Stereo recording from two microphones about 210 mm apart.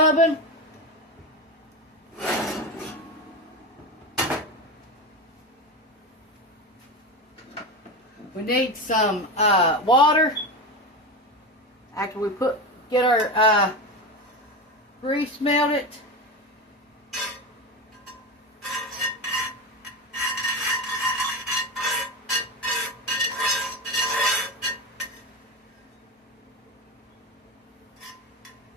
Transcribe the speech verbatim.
Open. We need some uh, water after we put get our uh, grease melted.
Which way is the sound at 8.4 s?
40° left (ahead or behind).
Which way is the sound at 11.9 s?
15° left (ahead or behind).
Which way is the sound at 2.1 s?
Centre (ahead or behind).